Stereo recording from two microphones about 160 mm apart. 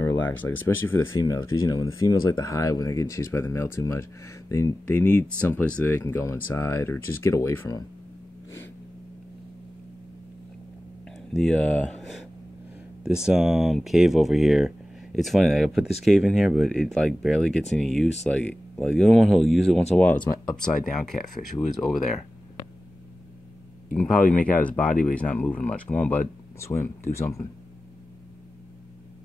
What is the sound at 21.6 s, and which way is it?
Speech, 15° left (ahead or behind).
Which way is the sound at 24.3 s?
10° left (ahead or behind).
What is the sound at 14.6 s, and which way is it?
Speech, centre (ahead or behind).